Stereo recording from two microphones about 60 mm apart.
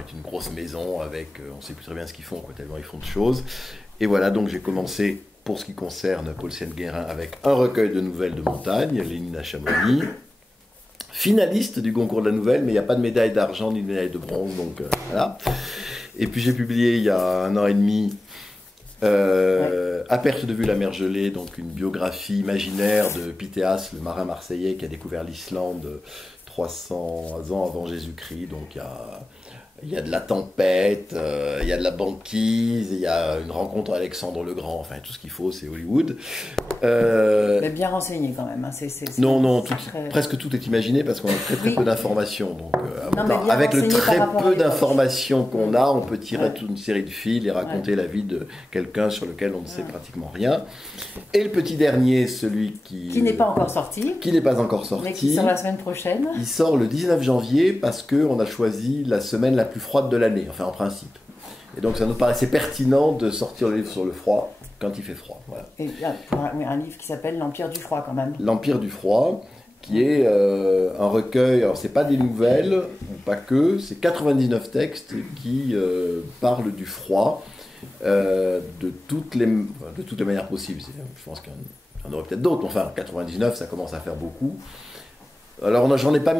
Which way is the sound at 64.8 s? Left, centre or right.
Centre.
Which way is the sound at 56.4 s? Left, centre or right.
Centre.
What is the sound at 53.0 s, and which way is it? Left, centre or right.
Speech, left.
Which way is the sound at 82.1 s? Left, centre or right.
Centre.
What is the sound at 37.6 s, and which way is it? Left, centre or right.
Speech, left.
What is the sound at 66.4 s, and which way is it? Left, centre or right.
Speech, left.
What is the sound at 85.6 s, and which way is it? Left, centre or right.
Speech, centre.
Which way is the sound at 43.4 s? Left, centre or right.
Centre.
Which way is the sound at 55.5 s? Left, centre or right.
Left.